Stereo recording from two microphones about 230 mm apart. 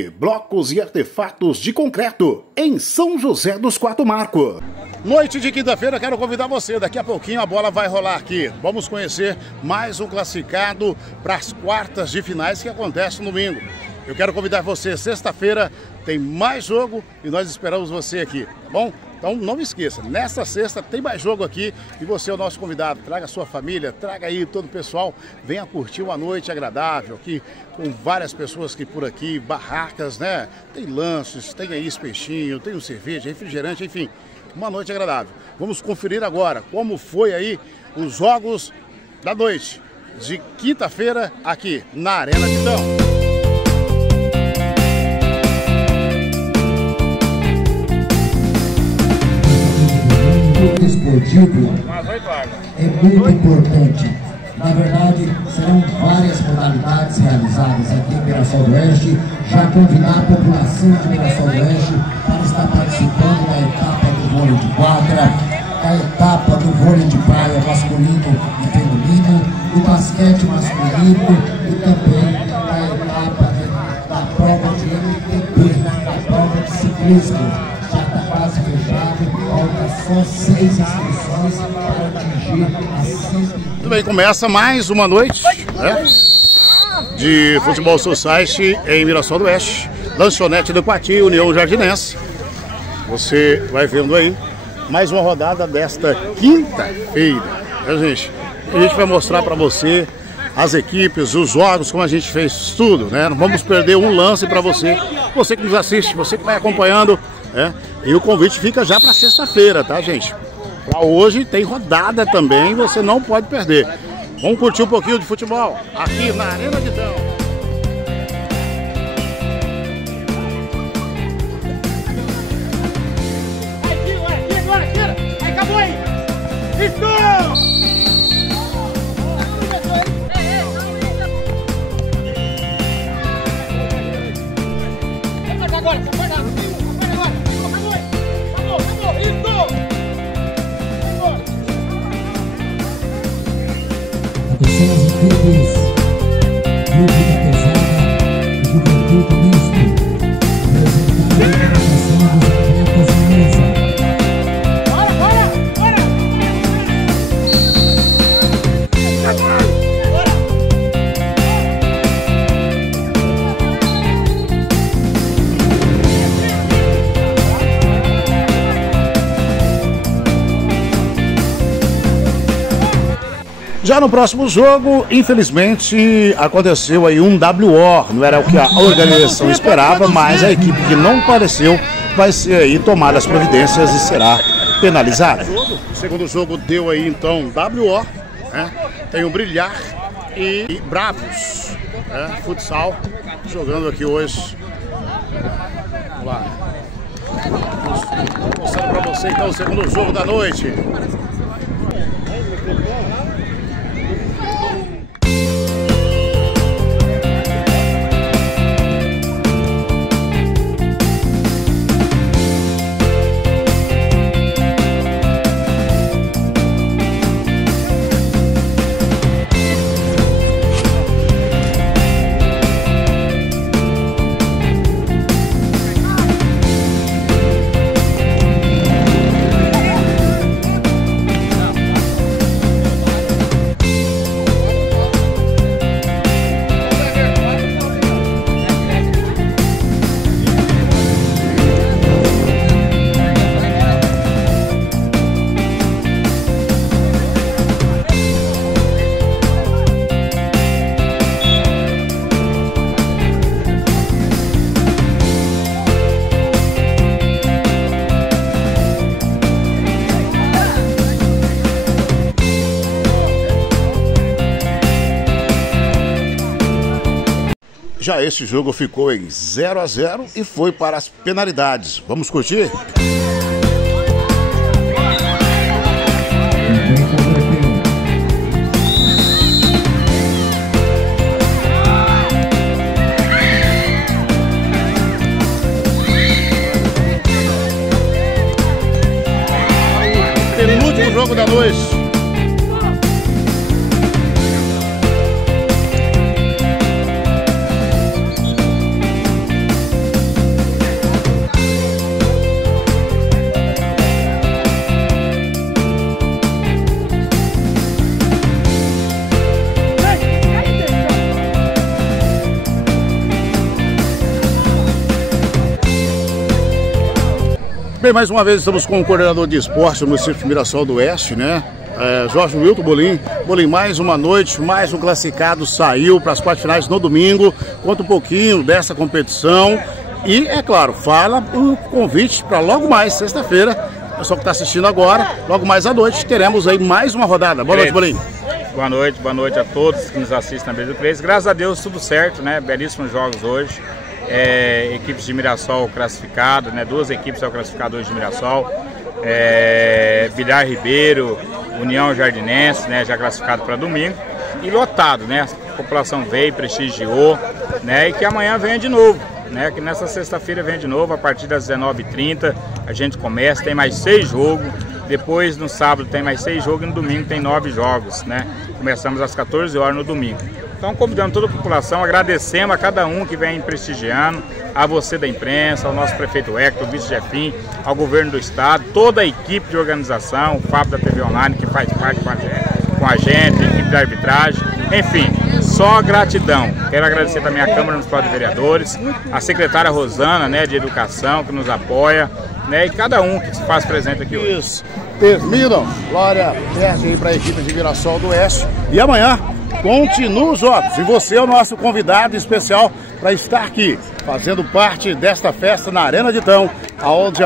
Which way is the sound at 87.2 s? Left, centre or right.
Centre.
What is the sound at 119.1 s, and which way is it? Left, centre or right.
Music, centre.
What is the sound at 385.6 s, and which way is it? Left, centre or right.
Speech, centre.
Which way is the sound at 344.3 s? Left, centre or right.
Centre.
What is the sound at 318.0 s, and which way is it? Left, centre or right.
Speech, centre.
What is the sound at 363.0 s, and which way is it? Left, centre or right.
Speech, centre.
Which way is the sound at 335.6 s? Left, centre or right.
Centre.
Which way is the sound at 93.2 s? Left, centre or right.
Centre.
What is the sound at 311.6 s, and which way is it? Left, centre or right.
Music, centre.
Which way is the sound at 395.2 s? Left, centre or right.
Centre.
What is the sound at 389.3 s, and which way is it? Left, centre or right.
Speech, centre.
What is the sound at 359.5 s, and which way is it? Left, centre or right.
Speech, centre.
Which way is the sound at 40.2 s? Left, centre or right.
Centre.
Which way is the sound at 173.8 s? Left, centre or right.
Centre.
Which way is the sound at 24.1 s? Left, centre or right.
Centre.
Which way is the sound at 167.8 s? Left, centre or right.
Centre.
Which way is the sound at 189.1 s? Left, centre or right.
Centre.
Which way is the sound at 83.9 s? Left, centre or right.
Centre.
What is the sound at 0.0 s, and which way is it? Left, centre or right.
Speech, centre.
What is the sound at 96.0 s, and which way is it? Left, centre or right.
Speech, centre.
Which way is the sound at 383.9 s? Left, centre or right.
Centre.